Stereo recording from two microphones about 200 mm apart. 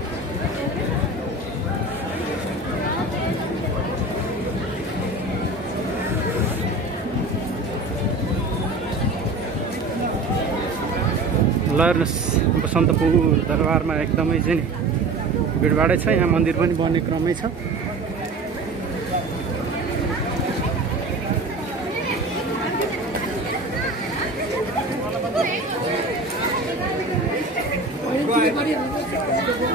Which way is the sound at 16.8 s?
25° right (ahead or behind).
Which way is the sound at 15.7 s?
5° right (ahead or behind).